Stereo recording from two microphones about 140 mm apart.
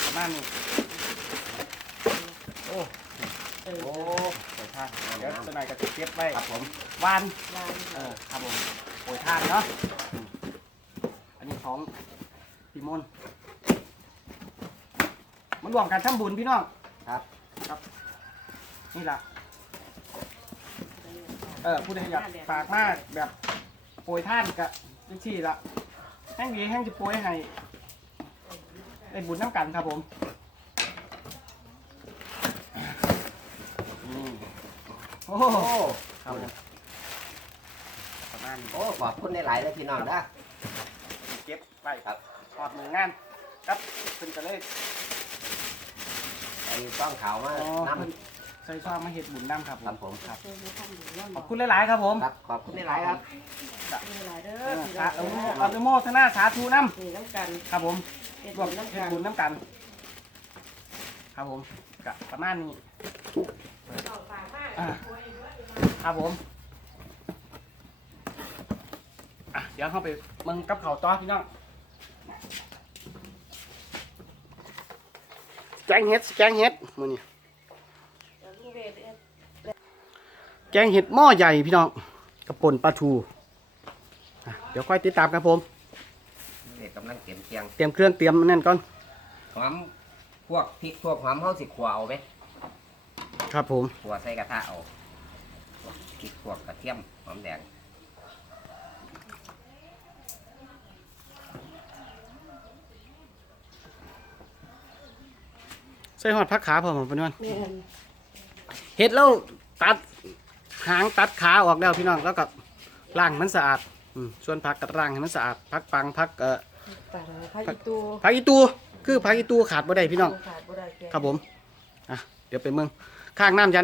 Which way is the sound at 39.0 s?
25° right (ahead or behind).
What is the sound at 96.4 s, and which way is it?
Speech, 10° left (ahead or behind).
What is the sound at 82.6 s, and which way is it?
Speech, 20° right (ahead or behind).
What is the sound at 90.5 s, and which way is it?
Speech, 45° left (ahead or behind).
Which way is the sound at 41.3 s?
15° left (ahead or behind).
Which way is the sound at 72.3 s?
70° right (ahead or behind).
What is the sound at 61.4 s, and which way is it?
Speech, 15° left (ahead or behind).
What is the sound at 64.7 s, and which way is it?
Speech, 10° left (ahead or behind).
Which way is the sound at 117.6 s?
45° left (ahead or behind).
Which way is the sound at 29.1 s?
10° left (ahead or behind).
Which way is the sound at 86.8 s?
15° right (ahead or behind).